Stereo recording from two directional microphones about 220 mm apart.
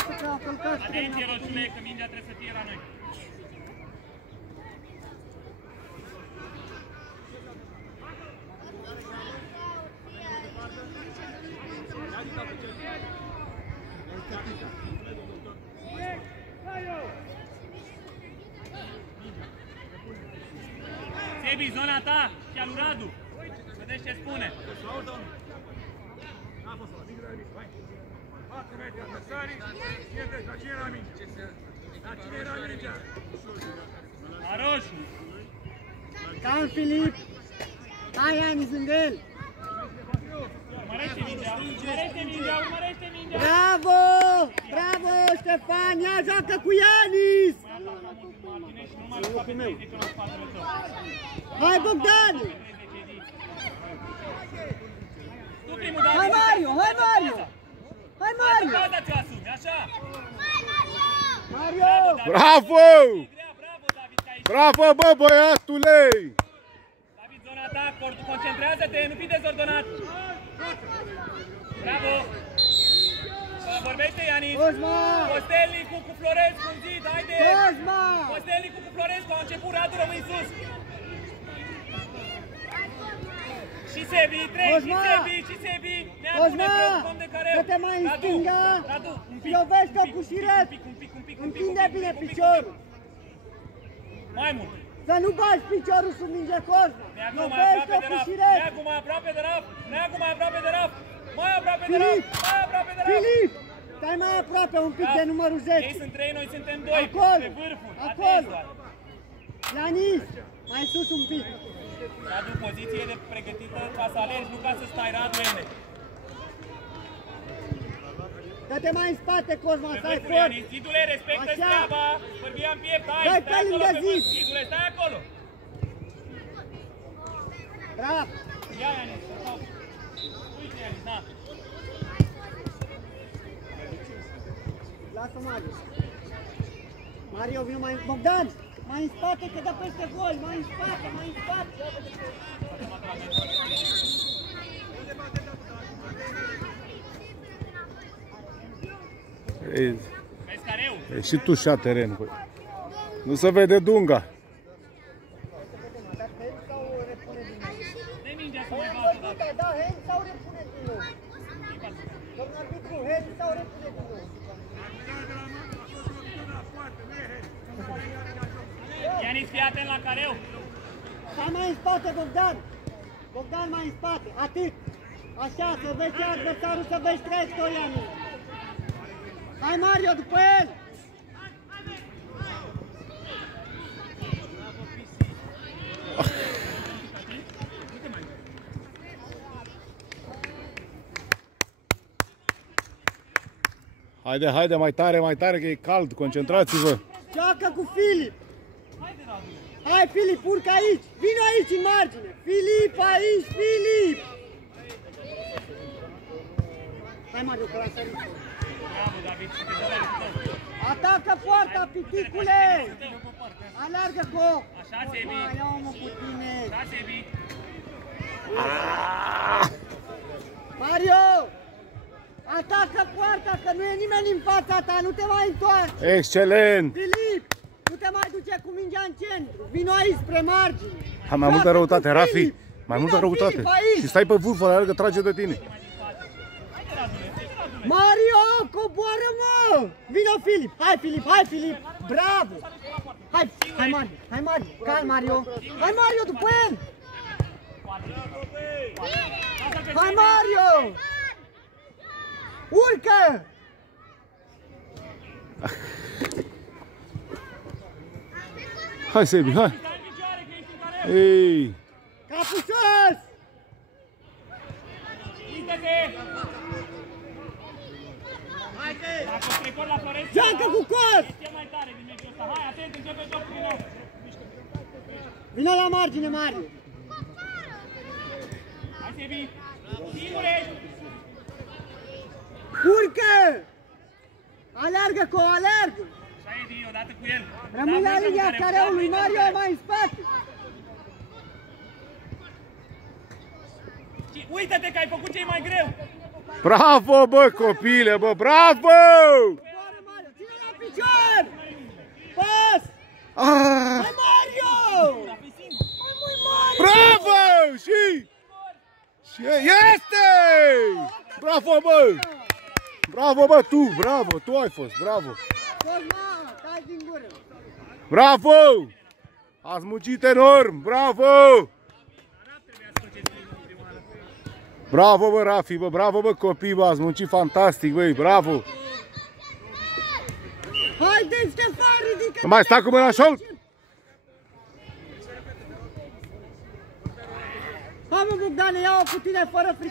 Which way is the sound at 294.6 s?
35° right (ahead or behind).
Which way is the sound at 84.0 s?
40° right (ahead or behind).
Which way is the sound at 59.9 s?
50° left (ahead or behind).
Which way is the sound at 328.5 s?
25° left (ahead or behind).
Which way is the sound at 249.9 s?
50° left (ahead or behind).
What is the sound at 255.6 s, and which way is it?
Cat, 15° right (ahead or behind).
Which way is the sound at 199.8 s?
40° left (ahead or behind).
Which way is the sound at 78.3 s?
45° right (ahead or behind).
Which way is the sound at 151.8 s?
Centre (ahead or behind).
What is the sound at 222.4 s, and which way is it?
A man's voice, 45° left (ahead or behind).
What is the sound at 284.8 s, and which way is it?
A man's voice, 50° left (ahead or behind).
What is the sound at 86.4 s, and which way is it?
A man's voice, 40° left (ahead or behind).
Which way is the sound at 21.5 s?
45° right (ahead or behind).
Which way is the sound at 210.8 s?
45° left (ahead or behind).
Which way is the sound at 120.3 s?
35° right (ahead or behind).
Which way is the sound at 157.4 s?
50° right (ahead or behind).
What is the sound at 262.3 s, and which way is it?
Speech, 40° left (ahead or behind).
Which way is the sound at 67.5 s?
40° right (ahead or behind).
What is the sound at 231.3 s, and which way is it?
Speech, 10° left (ahead or behind).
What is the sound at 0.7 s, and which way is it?
A man's voice, 50° right (ahead or behind).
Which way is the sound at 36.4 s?
50° left (ahead or behind).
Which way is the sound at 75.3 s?
45° right (ahead or behind).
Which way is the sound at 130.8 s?
35° right (ahead or behind).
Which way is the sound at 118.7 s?
35° left (ahead or behind).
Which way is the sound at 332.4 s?
5° left (ahead or behind).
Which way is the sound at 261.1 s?
25° right (ahead or behind).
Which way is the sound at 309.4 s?
40° right (ahead or behind).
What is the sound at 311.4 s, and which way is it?
Speech, 25° right (ahead or behind).